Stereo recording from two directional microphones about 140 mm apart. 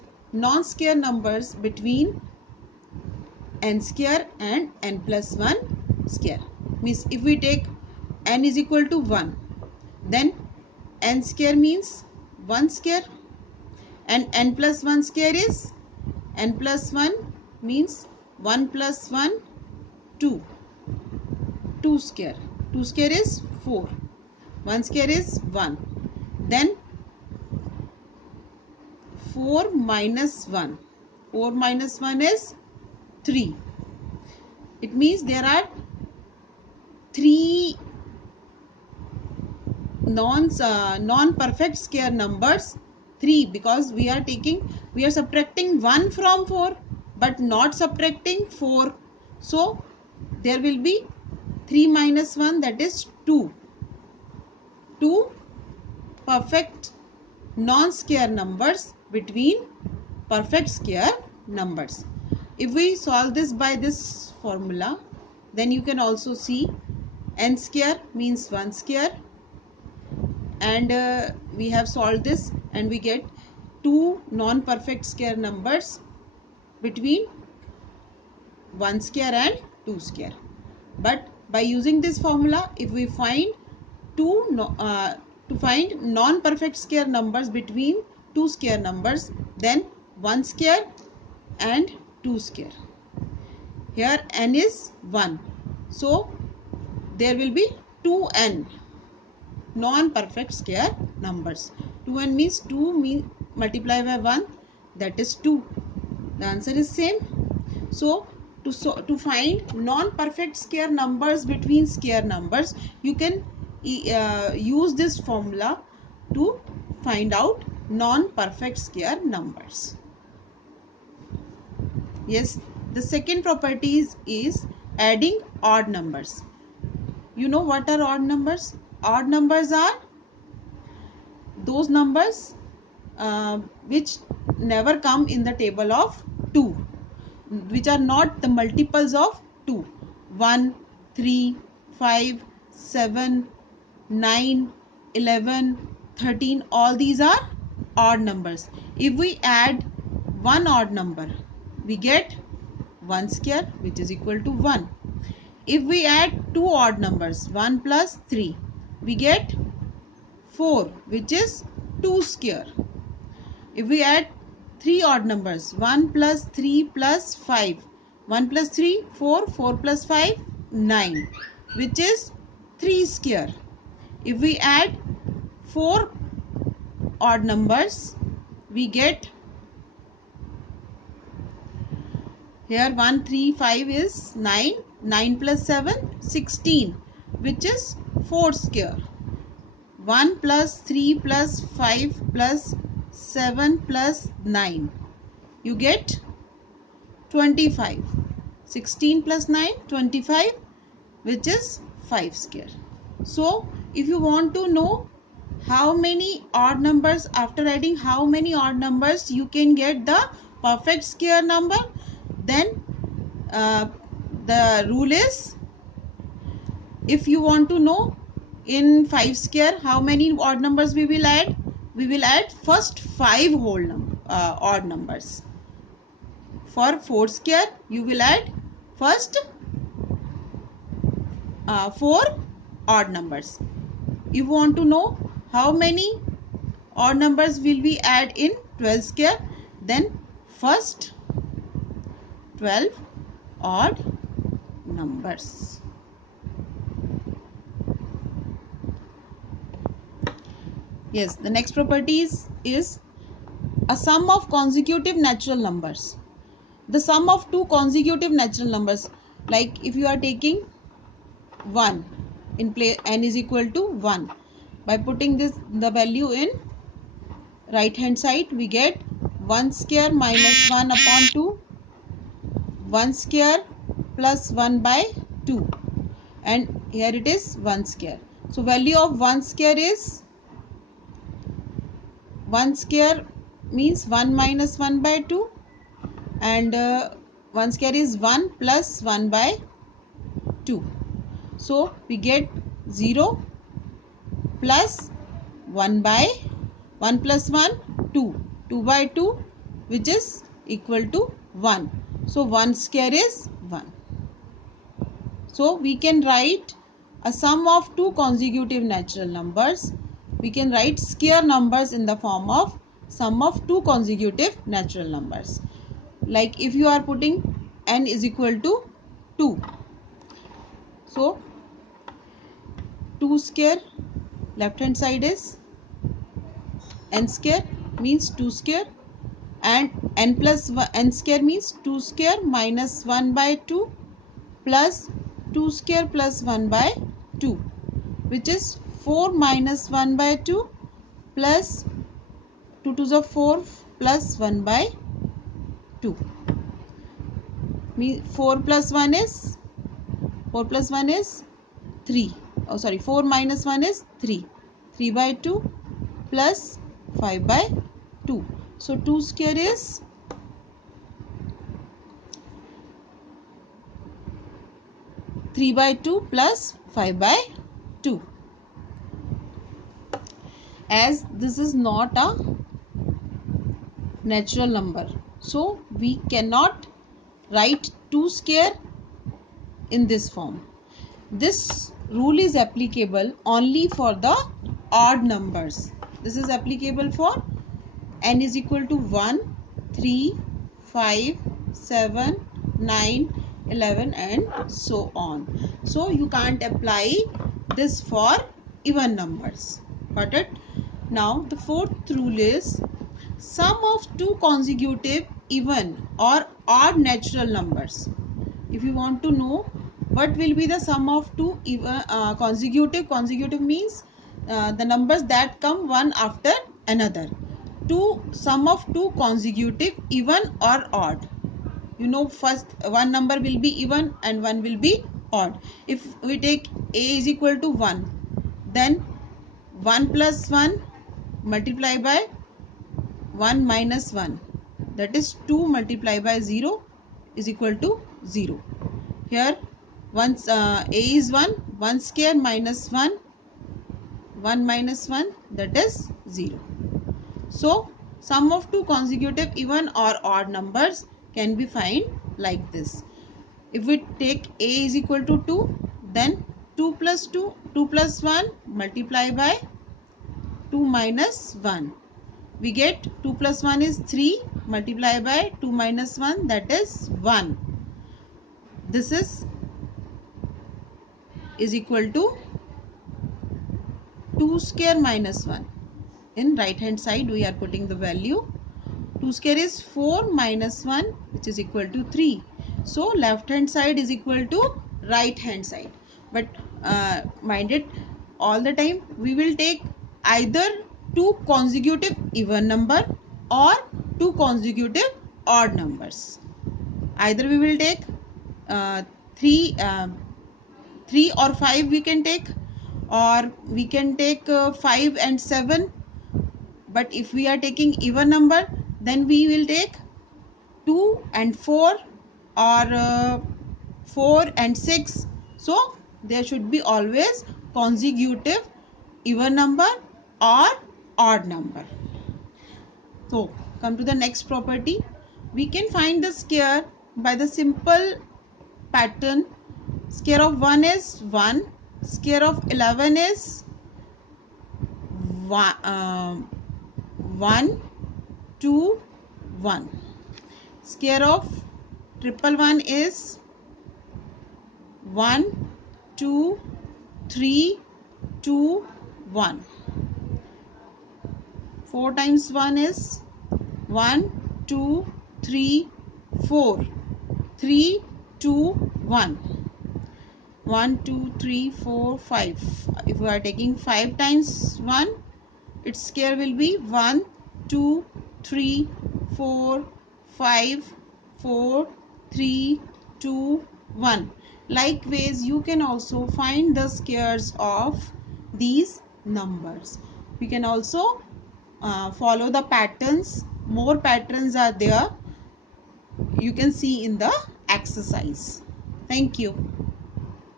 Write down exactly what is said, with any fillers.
non-square numbers between n square and n plus one square. Means if we take n is equal to one, then n square means one square, and n plus one square is n plus one means one plus one, two. two square. two square is four. one square is one. Then four minus one. four minus one is three. It means there are three non uh, non-perfect square numbers. three, because we are taking, we are subtracting one from four, but not subtracting four. So there will be three minus one, that is two. two perfect non-square numbers between perfect square numbers. If we solve this by this formula, then you can also see n square means one square, and uh, we have solved this and we get two non-perfect square numbers between one square and two square. But by using this formula, if we find two no, uh, to find non-perfect square numbers between two square numbers, then one square and two square. Here n is one, so there will be two n non-perfect square numbers. two n means two mean multiply by one, that is two. The answer is same. So to so to find non-perfect square numbers between square numbers, you can uh, use this formula to find out non-perfect square numbers. Yes, the second property is, is adding odd numbers. You know what are odd numbers? Odd numbers are those numbers uh, which never come in the table of two, which are not the multiples of two. one, three, five, seven, nine, eleven, thirteen, all these are odd numbers. If we add one odd number, we get one square, which is equal to one. If we add two odd numbers, one plus three, we get four, which is two square. If we add three odd numbers, one plus three plus five, one plus three, four, four plus five, nine, which is three square. If we add four odd numbers, we get here one, three, five is nine, nine plus seven, sixteen, which is four square. one plus three plus five plus seven plus nine, you get twenty-five. sixteen plus nine, twenty-five, which is five square. So if you want to know how many odd numbers, after adding how many odd numbers you can get the perfect square number, then uh, the rule is, if you want to know in five square how many odd numbers we will add, we will add first five whole num uh, odd numbers. For four square, you will add first uh, four odd numbers. If you want to know how many odd numbers will we add in twelve square, then first twelve odd numbers. Yes, the next property is, is a sum of consecutive natural numbers. The sum of two consecutive natural numbers, like if you are taking one in place, n is equal to one. By putting this the value in right hand side, we get one square minus one upon two, one square plus one by two, and here it is one square. So value of one square is, one square means one minus one by two, and uh, one square is one plus one by two. So we get zero plus one by one plus one, two, two by two, which is equal to one. So one square is one. So we can write a sum of two consecutive natural numbers. We can write square numbers in the form of sum of two consecutive natural numbers. Like if you are putting n is equal to two. So two square, left hand side is n square, means two square, and n plus one, n square means two square minus one by two plus two square plus one by two, which is four minus one by two plus two to the four plus one by two. four plus one is four plus one is three. Oh sorry, four minus one is three. three by two plus five by two. So two square is three by two plus five by two. As this is not a natural number, so we cannot write two square in this form. This rule is applicable only for the odd numbers. This is applicable for n is equal to one, three, five, seven, nine, eleven and so on. So you can't apply this for even numbers. Got it? Now the fourth rule is sum of two consecutive even or odd natural numbers. If you want to know what will be the sum of two even uh, consecutive, consecutive means uh, the numbers that come one after another. Two sum of two consecutive even or odd. You know, first one number will be even and one will be odd. If we take a is equal to one, then one plus one multiply by one minus one, that is two multiply by zero is equal to zero. Here once uh, a is one, one square minus one, one minus one, that is zero. So sum of two consecutive even or odd numbers can be found like this. If we take a is equal to two, then two plus two, two plus one multiply by two minus one. We get two plus one is three multiply by two minus one, that is one. This is is equal to two square minus one. In right hand side we are putting the value. two square is four minus one, which is equal to three. So left hand side is equal to right hand side. But uh, mind it, all the time we will take either two consecutive even number or two consecutive odd numbers. Either we will take uh, three, uh, three or five we can take, or we can take uh, five and seven. But if we are taking even number, then we will take two and four or uh, four and six. So there should be always consecutive even number or odd number. So come to the next property. We can find the square by the simple pattern. Square of one is one, square of eleven is one, uh, one two, one. Square of triple one is one, two, three, two, one. four times one is one, two, three, four. three, two, one. one, two, three, four, five. If we are taking five times one, its square will be one, two, three, four, five, four, three, two, one. Likewise, you can also find the squares of these numbers. We can also uh, follow the patterns. More patterns are there. You can see in the exercise. Thank you.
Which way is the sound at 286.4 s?
45° left (ahead or behind).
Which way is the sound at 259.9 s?
40° left (ahead or behind).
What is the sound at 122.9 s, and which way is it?
A woman's voice, 60° left (ahead or behind).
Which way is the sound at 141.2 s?
60° left (ahead or behind).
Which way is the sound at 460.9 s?
65° left (ahead or behind).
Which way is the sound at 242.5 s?
65° left (ahead or behind).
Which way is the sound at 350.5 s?
40° left (ahead or behind).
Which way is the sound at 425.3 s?
60° left (ahead or behind).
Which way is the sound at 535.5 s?
65° left (ahead or behind).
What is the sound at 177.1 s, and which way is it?
A woman's voice, 65° left (ahead or behind).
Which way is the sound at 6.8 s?
60° left (ahead or behind).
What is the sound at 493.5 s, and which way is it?
A woman's voice, 65° left (ahead or behind).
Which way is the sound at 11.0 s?
65° left (ahead or behind).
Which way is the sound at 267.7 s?
45° left (ahead or behind).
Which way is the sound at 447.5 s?
60° left (ahead or behind).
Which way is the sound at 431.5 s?
60° left (ahead or behind).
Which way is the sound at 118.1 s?
65° left (ahead or behind).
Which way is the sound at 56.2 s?
65° left (ahead or behind).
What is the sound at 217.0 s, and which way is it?
A woman's voice, 60° left (ahead or behind).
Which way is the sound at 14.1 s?
65° left (ahead or behind).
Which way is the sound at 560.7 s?
65° left (ahead or behind).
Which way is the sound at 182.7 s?
65° left (ahead or behind).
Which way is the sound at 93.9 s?
65° left (ahead or behind).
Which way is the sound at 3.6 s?
60° left (ahead or behind).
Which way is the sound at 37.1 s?
60° left (ahead or behind).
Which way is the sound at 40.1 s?
65° left (ahead or behind).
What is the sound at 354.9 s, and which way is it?
A woman's voice, 40° left (ahead or behind).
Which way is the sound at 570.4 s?
65° left (ahead or behind).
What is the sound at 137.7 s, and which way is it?
A woman's voice, 60° left (ahead or behind).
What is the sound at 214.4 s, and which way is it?
A woman's voice, 65° left (ahead or behind).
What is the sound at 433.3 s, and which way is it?
Speech, 60° left (ahead or behind).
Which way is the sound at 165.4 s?
65° left (ahead or behind).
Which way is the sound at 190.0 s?
65° left (ahead or behind).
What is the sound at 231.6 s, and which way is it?
A woman's voice, 70° left (ahead or behind).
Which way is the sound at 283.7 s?
45° left (ahead or behind).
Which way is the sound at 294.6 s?
45° left (ahead or behind).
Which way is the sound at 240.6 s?
60° left (ahead or behind).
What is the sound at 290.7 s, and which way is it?
Speech, 40° left (ahead or behind).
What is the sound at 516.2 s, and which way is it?
A woman's voice, 60° left (ahead or behind).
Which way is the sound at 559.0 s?
70° left (ahead or behind).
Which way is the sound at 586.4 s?
60° left (ahead or behind).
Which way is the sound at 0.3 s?
65° left (ahead or behind).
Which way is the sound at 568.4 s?
60° left (ahead or behind).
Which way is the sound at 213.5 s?
70° left (ahead or behind).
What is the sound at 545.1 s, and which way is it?
A woman's voice, 65° left (ahead or behind).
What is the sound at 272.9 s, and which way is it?
A woman's voice, 45° left (ahead or behind).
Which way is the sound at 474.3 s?
70° left (ahead or behind).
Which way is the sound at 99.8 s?
65° left (ahead or behind).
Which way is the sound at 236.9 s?
65° left (ahead or behind).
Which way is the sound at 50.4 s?
65° left (ahead or behind).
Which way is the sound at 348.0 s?
45° left (ahead or behind).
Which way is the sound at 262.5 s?
45° left (ahead or behind).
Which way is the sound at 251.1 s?
55° left (ahead or behind).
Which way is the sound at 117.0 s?
65° left (ahead or behind).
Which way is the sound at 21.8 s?
60° left (ahead or behind).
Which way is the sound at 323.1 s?
40° left (ahead or behind).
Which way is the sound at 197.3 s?
65° left (ahead or behind).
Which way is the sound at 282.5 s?
45° left (ahead or behind).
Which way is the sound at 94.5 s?
65° left (ahead or behind).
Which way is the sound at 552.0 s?
65° left (ahead or behind).